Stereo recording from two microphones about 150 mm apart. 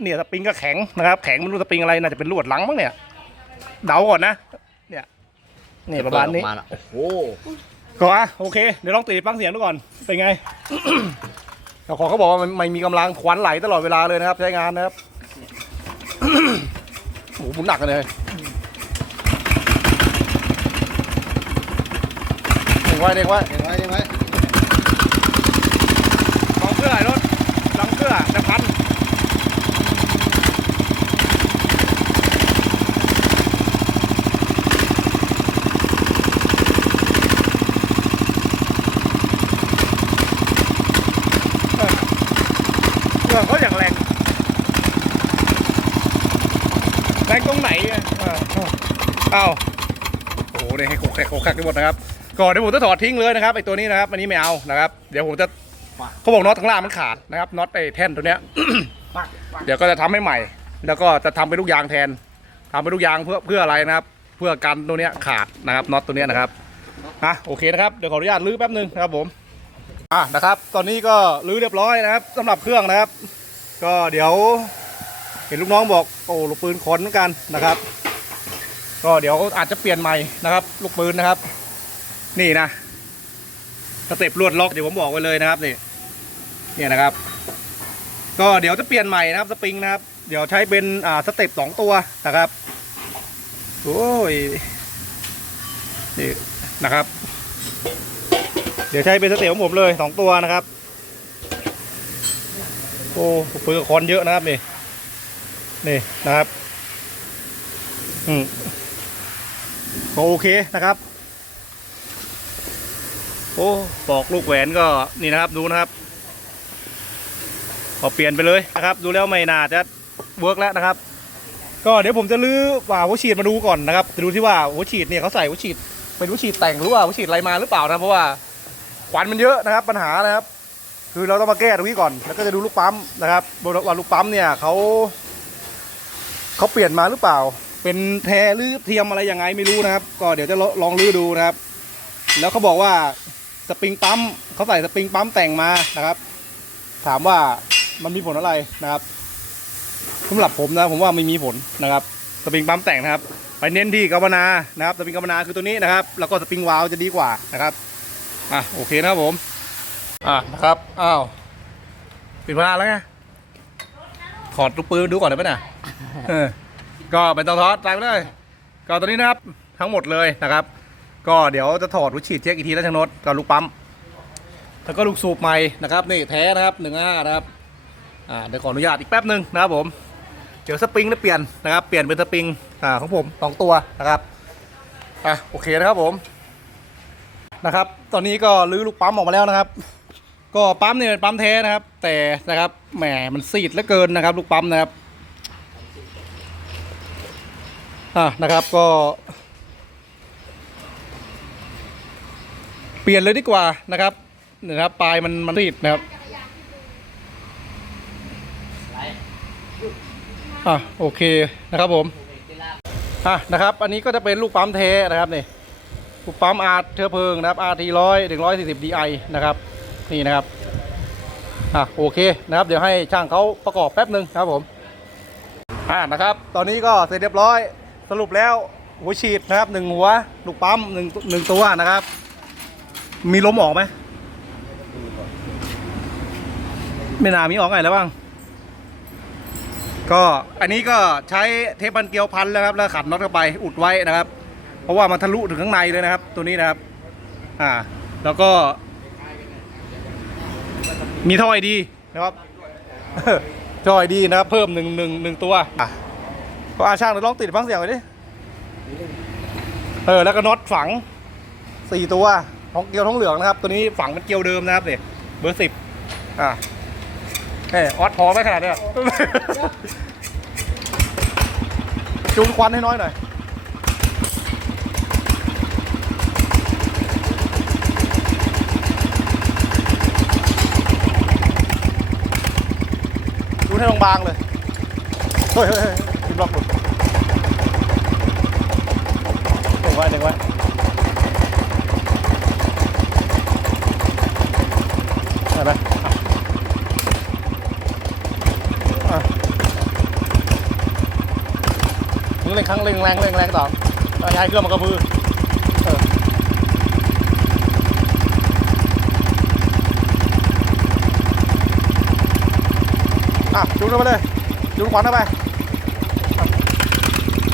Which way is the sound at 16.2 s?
20° right (ahead or behind).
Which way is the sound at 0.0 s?
15° right (ahead or behind).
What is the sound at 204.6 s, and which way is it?
A man's voice, 10° right (ahead or behind).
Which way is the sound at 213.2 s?
5° right (ahead or behind).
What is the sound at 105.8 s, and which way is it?
Speech, 10° right (ahead or behind).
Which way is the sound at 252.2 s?
20° right (ahead or behind).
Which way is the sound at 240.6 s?
Centre (ahead or behind).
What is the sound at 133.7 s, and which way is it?
Speech, 5° right (ahead or behind).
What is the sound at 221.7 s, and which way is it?
A man's voice, 10° right (ahead or behind).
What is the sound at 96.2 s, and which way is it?
Speech, 5° right (ahead or behind).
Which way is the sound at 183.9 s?
5° left (ahead or behind).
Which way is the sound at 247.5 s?
25° right (ahead or behind).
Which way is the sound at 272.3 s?
25° right (ahead or behind).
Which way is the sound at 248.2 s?
45° right (ahead or behind).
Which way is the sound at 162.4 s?
10° right (ahead or behind).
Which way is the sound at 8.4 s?
40° right (ahead or behind).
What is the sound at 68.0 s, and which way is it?
A man's voice, 35° right (ahead or behind).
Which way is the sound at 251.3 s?
5° right (ahead or behind).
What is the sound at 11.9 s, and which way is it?
A man's voice, centre (ahead or behind).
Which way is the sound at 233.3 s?
20° right (ahead or behind).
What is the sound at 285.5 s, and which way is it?
Speech, 15° right (ahead or behind).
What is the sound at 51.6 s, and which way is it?
A man's voice, centre (ahead or behind).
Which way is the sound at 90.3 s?
15° right (ahead or behind).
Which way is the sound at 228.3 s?
20° right (ahead or behind).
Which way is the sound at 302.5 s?
30° right (ahead or behind).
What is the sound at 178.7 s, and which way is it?
Speech, 15° left (ahead or behind).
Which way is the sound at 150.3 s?
25° right (ahead or behind).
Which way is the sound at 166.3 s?
10° right (ahead or behind).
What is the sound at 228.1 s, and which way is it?
A man's voice, 10° right (ahead or behind).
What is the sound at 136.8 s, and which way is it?
A man's voice, 20° right (ahead or behind).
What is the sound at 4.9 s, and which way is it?
Speech, 20° left (ahead or behind).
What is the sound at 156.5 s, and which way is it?
A man's voice, 25° right (ahead or behind).